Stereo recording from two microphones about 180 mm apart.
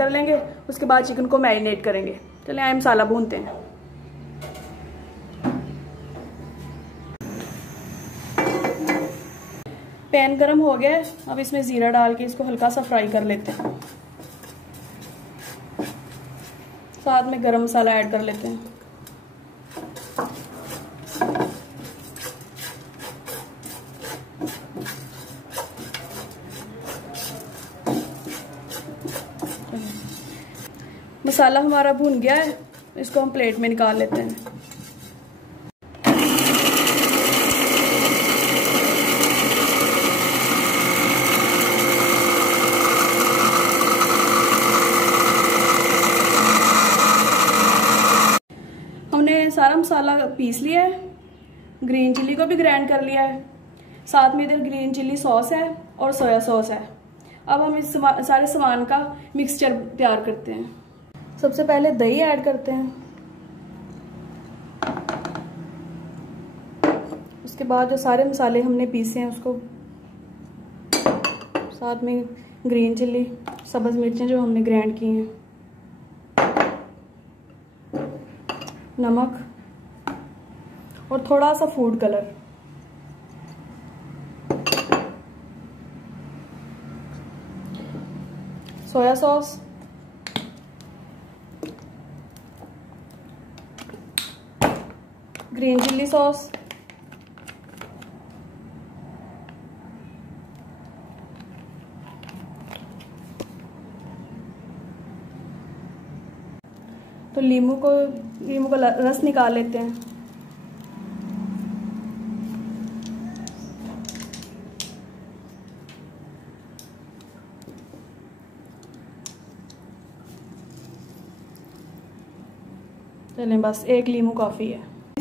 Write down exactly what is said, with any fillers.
कर लेंगे, उसके बाद चिकन को मैरिनेट करेंगे। चलिए आए मसाला भूनते हैं। पैन गरम हो गया है, अब इसमें जीरा डाल के इसको हल्का सा फ्राई कर लेते हैं। साथ में गरम मसाला ऐड कर लेते हैं। मसाला हमारा भून गया है, इसको हम प्लेट में निकाल लेते हैं। हमने सारा मसाला पीस लिया है, ग्रीन चिली को भी ग्राइंड कर लिया है, साथ में इधर ग्रीन चिली सॉस है और सोया सॉस है। अब हम इस सारे सामान का मिक्सचर तैयार करते हैं। सबसे पहले दही ऐड करते हैं, उसके बाद जो सारे मसाले हमने पीसे हैं उसको, साथ में ग्रीन चिल्ली, सब्ज़ मिर्चें जो हमने ग्राइंड की हैं, नमक और थोड़ा सा food colour. Soya sauce, green chilli sauce, तो लीमू को लीमू का रस निकाल लेते हैं। चलें, बस एक लीमू काफ़ी है।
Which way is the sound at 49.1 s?
40° right (ahead or behind).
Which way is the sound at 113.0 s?
25° right (ahead or behind).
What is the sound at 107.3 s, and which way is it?
A woman's voice, 15° right (ahead or behind).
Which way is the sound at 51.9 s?
45° right (ahead or behind).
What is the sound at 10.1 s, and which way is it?
A woman's voice, 40° left (ahead or behind).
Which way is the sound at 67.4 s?
15° right (ahead or behind).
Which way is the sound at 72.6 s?
15° right (ahead or behind).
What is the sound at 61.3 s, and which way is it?
A woman's voice, 15° right (ahead or behind).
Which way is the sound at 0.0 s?
20° left (ahead or behind).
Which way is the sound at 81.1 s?
10° right (ahead or behind).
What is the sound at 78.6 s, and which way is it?
Dishes, 15° right (ahead or behind).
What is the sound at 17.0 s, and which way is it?
A woman's voice, 35° left (ahead or behind).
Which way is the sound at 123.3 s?
Centre (ahead or behind).